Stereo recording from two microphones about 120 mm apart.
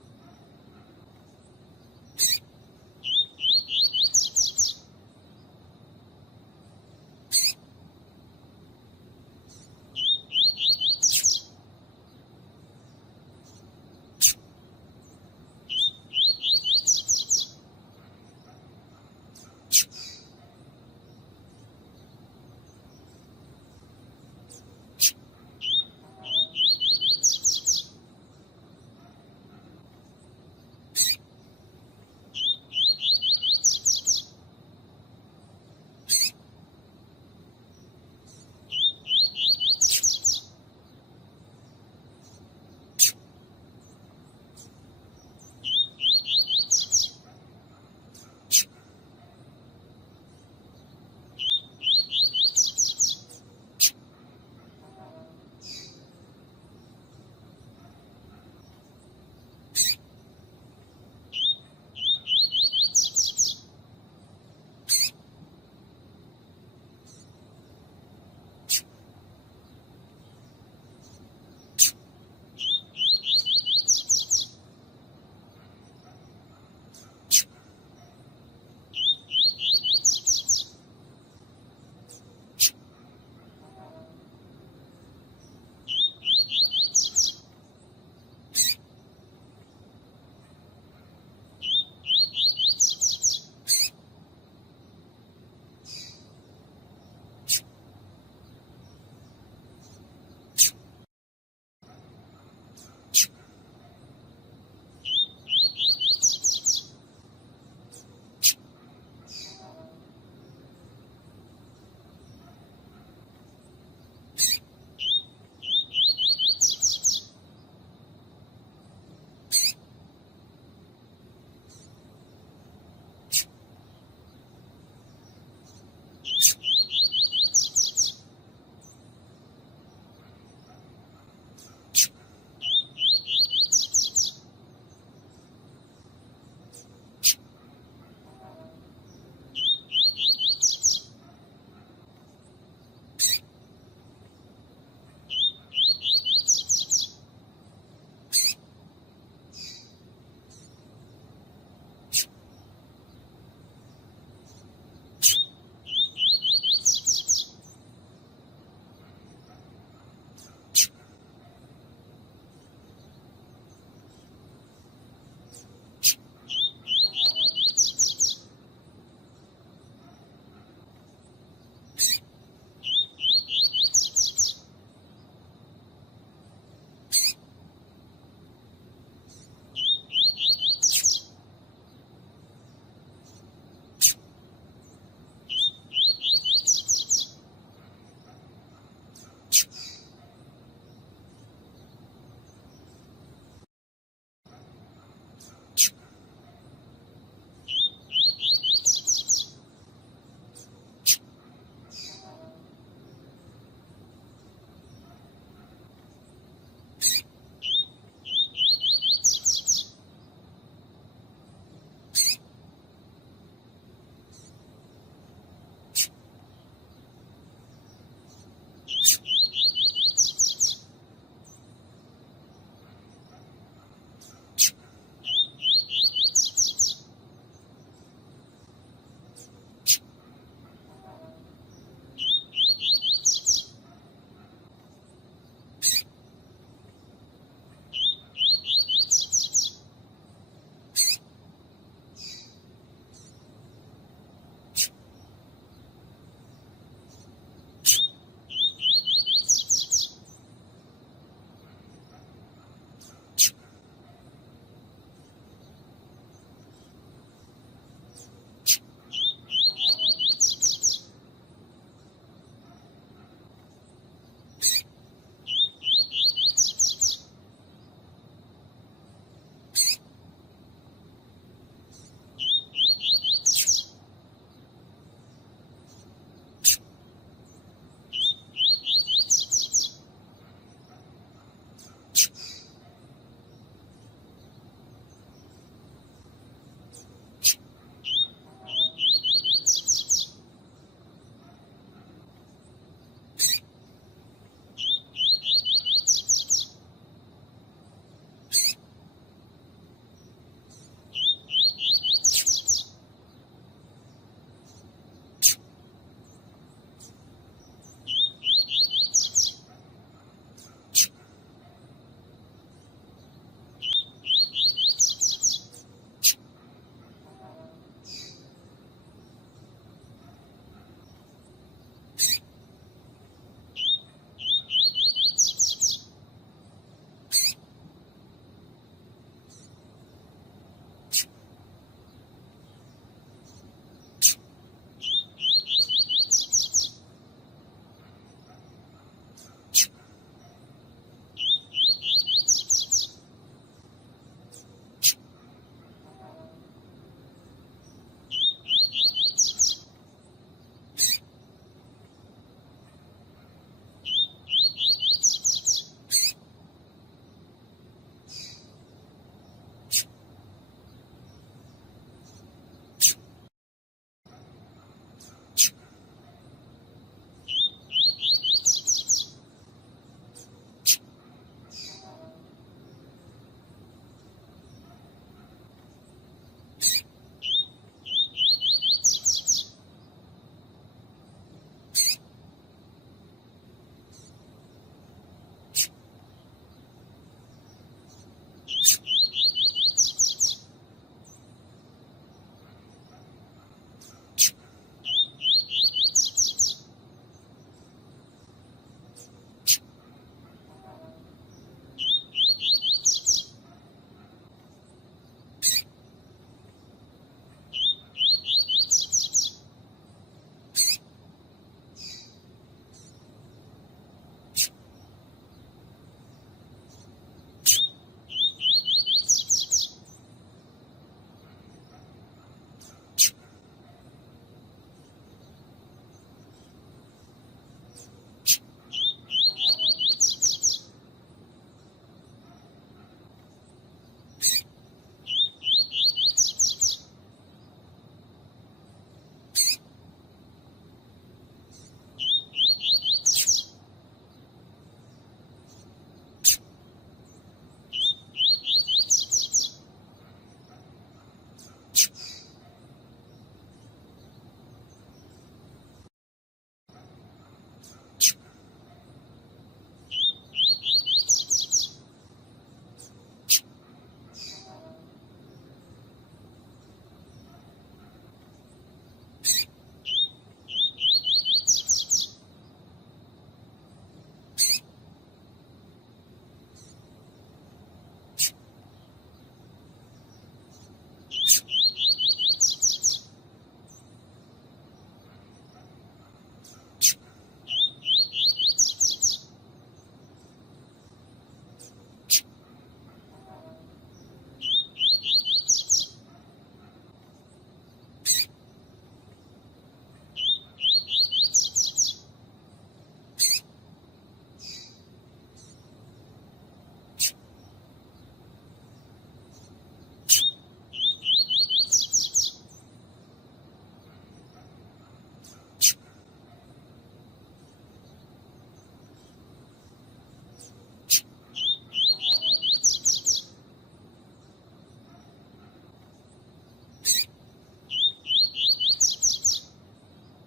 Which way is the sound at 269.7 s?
15° right (ahead or behind).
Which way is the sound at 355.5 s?
Centre (ahead or behind).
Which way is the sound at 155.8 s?
Centre (ahead or behind).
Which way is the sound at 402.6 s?
Centre (ahead or behind).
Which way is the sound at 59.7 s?
15° right (ahead or behind).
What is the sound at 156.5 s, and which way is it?
Chirp, centre (ahead or behind).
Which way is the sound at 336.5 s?
Centre (ahead or behind).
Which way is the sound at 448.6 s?
Centre (ahead or behind).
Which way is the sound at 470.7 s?
Centre (ahead or behind).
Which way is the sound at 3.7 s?
Centre (ahead or behind).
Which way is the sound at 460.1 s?
Centre (ahead or behind).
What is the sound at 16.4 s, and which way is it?
Chirp, centre (ahead or behind).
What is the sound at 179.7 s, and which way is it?
Bird, centre (ahead or behind).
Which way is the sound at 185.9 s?
Centre (ahead or behind).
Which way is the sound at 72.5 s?
Centre (ahead or behind).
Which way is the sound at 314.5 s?
Centre (ahead or behind).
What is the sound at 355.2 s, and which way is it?
Chirp, centre (ahead or behind).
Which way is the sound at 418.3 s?
Centre (ahead or behind).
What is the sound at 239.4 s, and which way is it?
Chirp, centre (ahead or behind).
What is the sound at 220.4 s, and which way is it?
Chirp, 25° right (ahead or behind).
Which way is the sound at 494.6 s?
Centre (ahead or behind).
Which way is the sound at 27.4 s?
Centre (ahead or behind).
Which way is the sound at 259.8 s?
Centre (ahead or behind).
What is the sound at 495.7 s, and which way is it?
Chirp, centre (ahead or behind).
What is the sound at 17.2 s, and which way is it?
Bird, centre (ahead or behind).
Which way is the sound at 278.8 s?
Centre (ahead or behind).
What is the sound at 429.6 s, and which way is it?
Alarm, centre (ahead or behind).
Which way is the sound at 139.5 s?
Centre (ahead or behind).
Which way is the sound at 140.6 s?
Centre (ahead or behind).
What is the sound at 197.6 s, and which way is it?
Bird, centre (ahead or behind).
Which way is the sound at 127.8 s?
25° right (ahead or behind).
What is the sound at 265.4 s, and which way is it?
Bird, centre (ahead or behind).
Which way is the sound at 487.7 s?
Centre (ahead or behind).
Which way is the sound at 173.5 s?
Centre (ahead or behind).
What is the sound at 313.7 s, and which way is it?
Bird, centre (ahead or behind).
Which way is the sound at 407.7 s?
Centre (ahead or behind).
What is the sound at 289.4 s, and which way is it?
Chirp, centre (ahead or behind).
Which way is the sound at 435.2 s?
Centre (ahead or behind).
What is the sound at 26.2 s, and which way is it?
Music, centre (ahead or behind).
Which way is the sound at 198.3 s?
Centre (ahead or behind).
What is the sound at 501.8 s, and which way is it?
Chirp, 25° right (ahead or behind).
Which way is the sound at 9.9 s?
Centre (ahead or behind).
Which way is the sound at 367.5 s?
Centre (ahead or behind).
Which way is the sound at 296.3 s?
Centre (ahead or behind).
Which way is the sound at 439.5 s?
15° right (ahead or behind).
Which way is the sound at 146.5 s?
Centre (ahead or behind).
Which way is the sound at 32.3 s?
Centre (ahead or behind).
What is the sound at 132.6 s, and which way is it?
Bird, centre (ahead or behind).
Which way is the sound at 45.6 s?
Centre (ahead or behind).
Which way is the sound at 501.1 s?
Centre (ahead or behind).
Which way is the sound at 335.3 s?
Centre (ahead or behind).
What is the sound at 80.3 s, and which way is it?
Bird, centre (ahead or behind).